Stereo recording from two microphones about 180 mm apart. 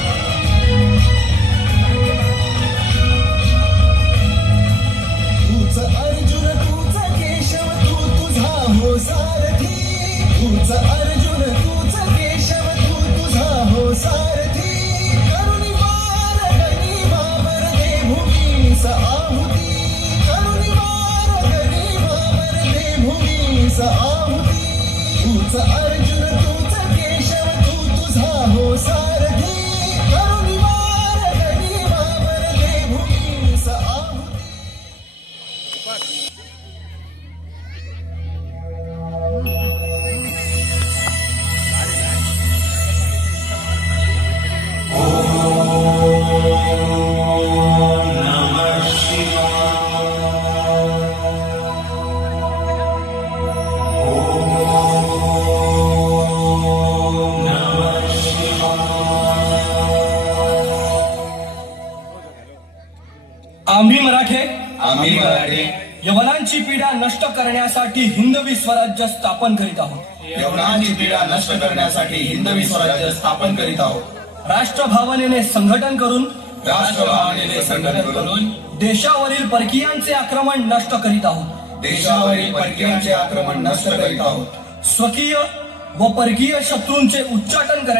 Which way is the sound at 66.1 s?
35° right (ahead or behind).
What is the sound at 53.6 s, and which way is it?
Music, 35° right (ahead or behind).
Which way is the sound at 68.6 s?
35° right (ahead or behind).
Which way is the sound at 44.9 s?
35° right (ahead or behind).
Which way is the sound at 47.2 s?
35° right (ahead or behind).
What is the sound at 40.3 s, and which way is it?
Music, 65° right (ahead or behind).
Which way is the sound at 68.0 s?
65° right (ahead or behind).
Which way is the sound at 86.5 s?
35° right (ahead or behind).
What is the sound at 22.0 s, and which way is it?
Music, 35° right (ahead or behind).